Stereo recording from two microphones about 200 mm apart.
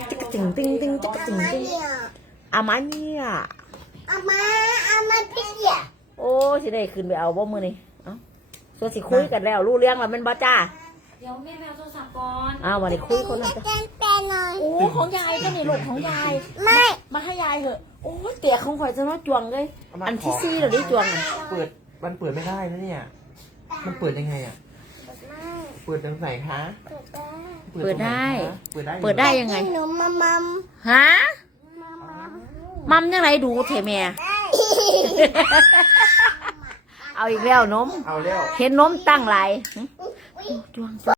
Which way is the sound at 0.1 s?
10° left (ahead or behind).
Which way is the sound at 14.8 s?
25° left (ahead or behind).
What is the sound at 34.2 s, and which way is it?
Speech, 15° right (ahead or behind).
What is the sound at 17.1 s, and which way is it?
Speech, 20° left (ahead or behind).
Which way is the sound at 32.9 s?
Centre (ahead or behind).